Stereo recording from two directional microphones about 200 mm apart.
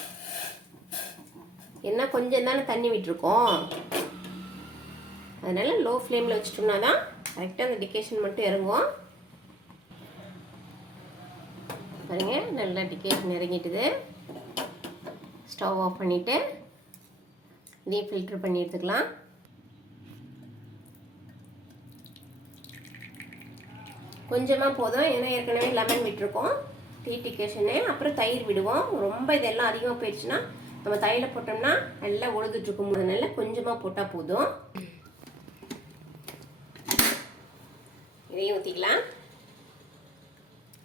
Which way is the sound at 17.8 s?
15° right (ahead or behind).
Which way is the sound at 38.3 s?
55° left (ahead or behind).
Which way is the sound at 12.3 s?
20° right (ahead or behind).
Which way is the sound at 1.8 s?
20° right (ahead or behind).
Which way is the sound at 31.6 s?
10° right (ahead or behind).